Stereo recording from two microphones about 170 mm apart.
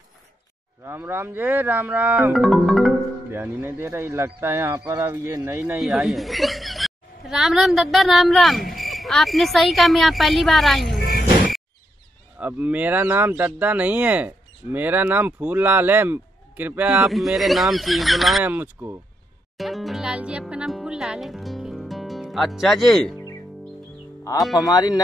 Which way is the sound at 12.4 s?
10° right (ahead or behind).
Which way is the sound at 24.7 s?
20° left (ahead or behind).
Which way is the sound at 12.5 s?
10° right (ahead or behind).